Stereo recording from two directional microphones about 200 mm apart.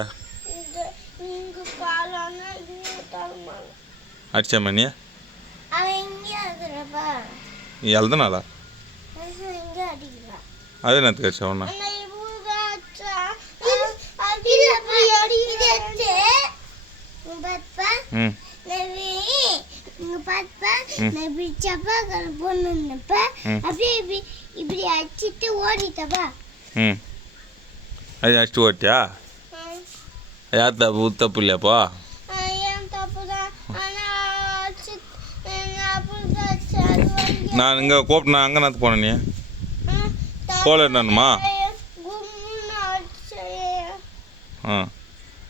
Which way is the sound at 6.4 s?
15° right (ahead or behind).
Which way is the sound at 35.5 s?
20° right (ahead or behind).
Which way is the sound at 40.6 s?
35° right (ahead or behind).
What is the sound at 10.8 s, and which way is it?
Speech, 30° right (ahead or behind).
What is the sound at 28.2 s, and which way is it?
Speech, 15° right (ahead or behind).